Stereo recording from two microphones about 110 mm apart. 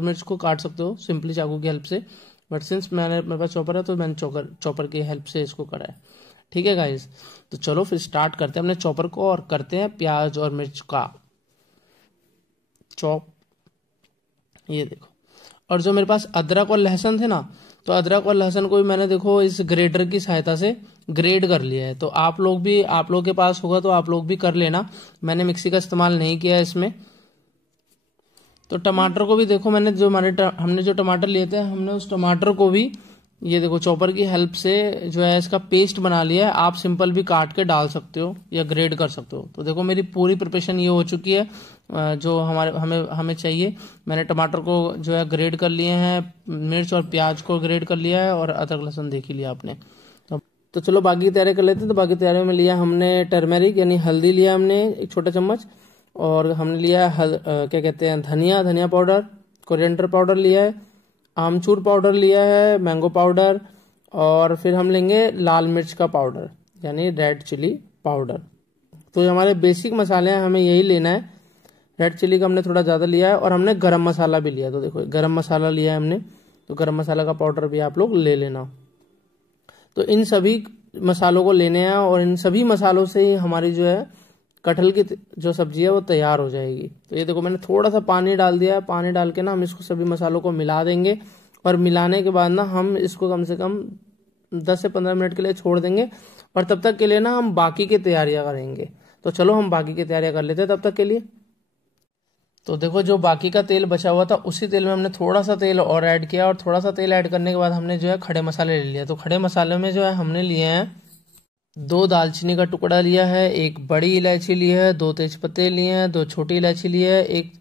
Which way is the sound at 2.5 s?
30° left (ahead or behind).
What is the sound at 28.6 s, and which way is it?
Speech, 40° left (ahead or behind).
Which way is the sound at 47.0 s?
45° left (ahead or behind).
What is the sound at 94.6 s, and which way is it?
Speech, 30° left (ahead or behind).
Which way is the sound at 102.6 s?
35° left (ahead or behind).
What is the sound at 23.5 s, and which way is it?
Speech, 45° left (ahead or behind).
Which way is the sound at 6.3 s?
40° left (ahead or behind).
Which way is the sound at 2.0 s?
15° left (ahead or behind).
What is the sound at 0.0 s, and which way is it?
Speech, 30° left (ahead or behind).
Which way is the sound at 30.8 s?
45° left (ahead or behind).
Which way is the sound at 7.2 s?
30° left (ahead or behind).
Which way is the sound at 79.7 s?
35° left (ahead or behind).